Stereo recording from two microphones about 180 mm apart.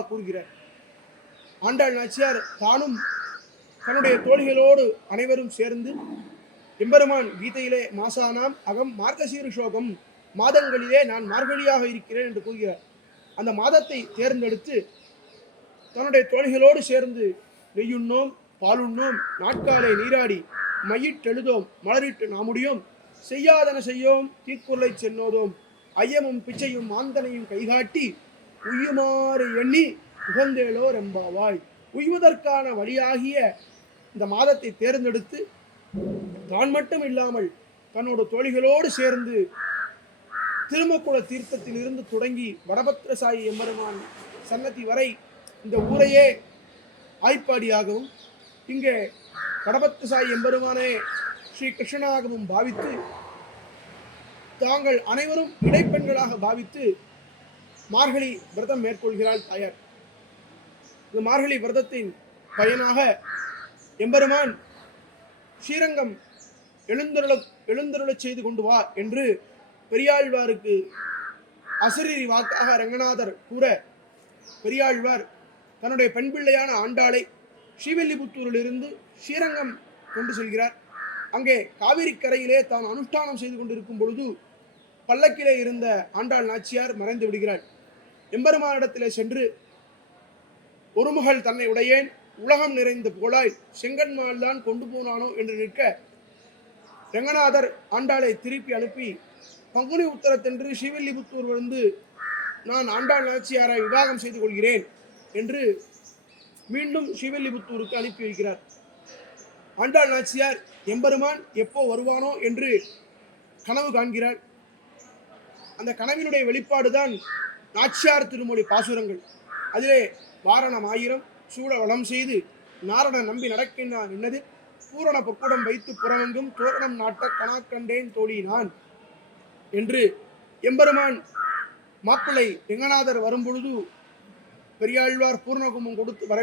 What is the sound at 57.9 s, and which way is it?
A man's voice, 55° right (ahead or behind).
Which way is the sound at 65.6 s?
60° right (ahead or behind).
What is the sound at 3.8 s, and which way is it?
Speech, 55° right (ahead or behind).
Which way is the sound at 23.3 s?
55° right (ahead or behind).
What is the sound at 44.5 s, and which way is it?
A man's voice, 55° right (ahead or behind).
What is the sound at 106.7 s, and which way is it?
A man's voice, 55° right (ahead or behind).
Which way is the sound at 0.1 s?
60° right (ahead or behind).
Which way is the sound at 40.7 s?
55° right (ahead or behind).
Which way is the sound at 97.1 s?
55° right (ahead or behind).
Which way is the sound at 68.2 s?
55° right (ahead or behind).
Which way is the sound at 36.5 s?
55° right (ahead or behind).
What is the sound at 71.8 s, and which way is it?
A man's voice, 55° right (ahead or behind).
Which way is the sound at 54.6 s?
55° right (ahead or behind).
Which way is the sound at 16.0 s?
55° right (ahead or behind).